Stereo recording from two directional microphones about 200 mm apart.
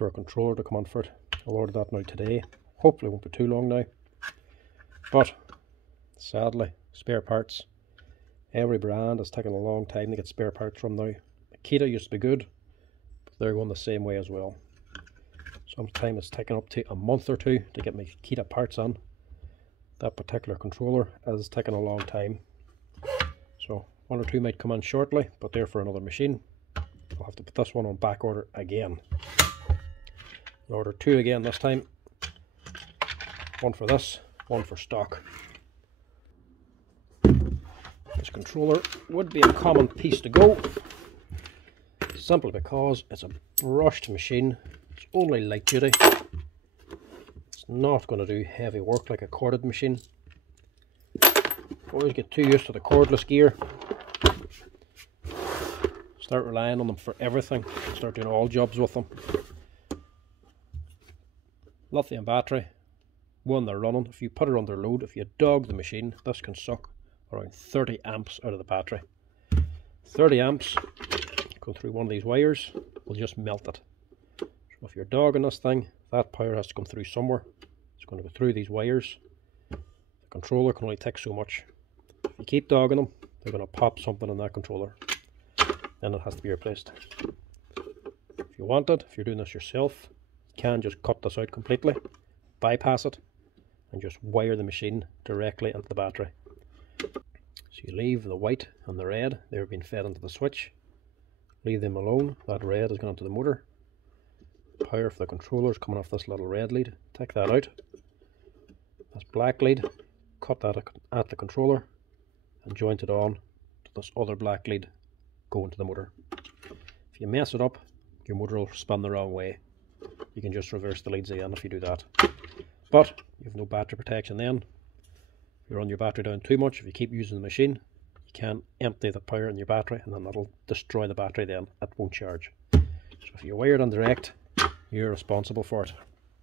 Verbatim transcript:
for a controller to come on for it. I'll order that now today. Hopefully it won't be too long now. But sadly, spare parts. Every brand is taking a long time to get spare parts from now. Akita used to be good, but they're going the same way as well. Sometimes it's taking up to a month or two to get my Akita parts on. That particular controller is taking a long time. So one or two might come on shortly, but they're for another machine. I'll have to put this one on back order again. I'll order two again this time. One for this, one for stock. This controller would be a common piece to go, simply because it's a brushed machine. It's only light duty. It's not going to do heavy work like a corded machine. Always get too used to the cordless gear. Start relying on them for everything. Start doing all jobs with them. Lithium battery. When they're running, if you put it under load, if you dog the machine, this can suck around thirty amps out of the battery. thirty amps go through one of these wires, will just melt it. So if you're dogging this thing, that power has to come through somewhere. It's going to go through these wires. The controller can only take so much. If you keep dogging them, they're going to pop something in that controller. Then it has to be replaced. If you want it, if you're doing this yourself, you can just cut this out completely, bypass it, and just wire the machine directly into the battery. So you leave the white and the red, they're being fed into the switch. Leave them alone, that red is going into the motor. Power for the controller is coming off this little red lead. Take that out. This black lead, cut that at the controller and joint it on to this other black lead going to the motor. If you mess it up, your motor will spin the wrong way. You can just reverse the leads again if you do that. But you have no battery protection then. If you run your battery down too much, if you keep using the machine, you can empty the power in your battery and then that'll destroy the battery then. It won't charge. So if you wire it on direct, you're responsible for it.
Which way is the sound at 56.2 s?
20° right (ahead or behind).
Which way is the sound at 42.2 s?
50° right (ahead or behind).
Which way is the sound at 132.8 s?
50° right (ahead or behind).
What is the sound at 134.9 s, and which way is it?
Speech, 40° right (ahead or behind).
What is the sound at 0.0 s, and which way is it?
Speech, 40° right (ahead or behind).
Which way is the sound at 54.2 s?
15° left (ahead or behind).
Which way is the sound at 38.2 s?
35° right (ahead or behind).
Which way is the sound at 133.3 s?
55° right (ahead or behind).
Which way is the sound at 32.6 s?
10° right (ahead or behind).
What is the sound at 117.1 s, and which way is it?
Speech, 50° right (ahead or behind).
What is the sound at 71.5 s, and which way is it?
Speech, 50° right (ahead or behind).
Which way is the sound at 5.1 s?
45° right (ahead or behind).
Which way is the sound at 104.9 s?
55° right (ahead or behind).